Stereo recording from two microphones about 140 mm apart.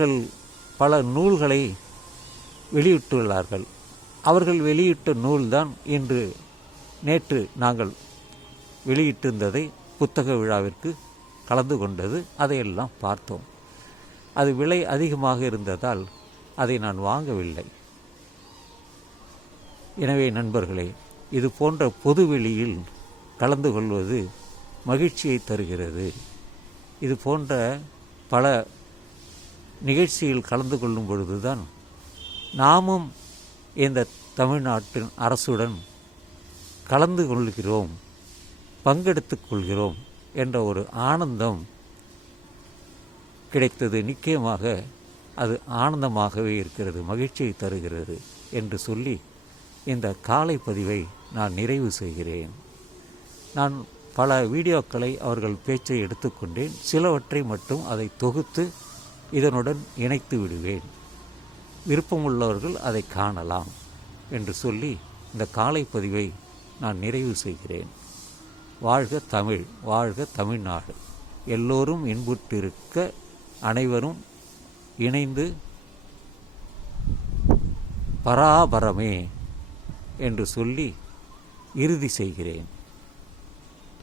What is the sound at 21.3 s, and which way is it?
A man's voice, 20° right (ahead or behind).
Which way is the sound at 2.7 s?
20° right (ahead or behind).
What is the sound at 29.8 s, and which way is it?
A man's voice, 20° right (ahead or behind).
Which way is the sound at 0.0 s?
25° right (ahead or behind).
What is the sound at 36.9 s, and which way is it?
A man's voice, 20° right (ahead or behind).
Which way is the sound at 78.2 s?
20° right (ahead or behind).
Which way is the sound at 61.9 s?
25° right (ahead or behind).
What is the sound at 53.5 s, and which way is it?
A man's voice, 25° right (ahead or behind).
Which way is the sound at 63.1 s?
25° right (ahead or behind).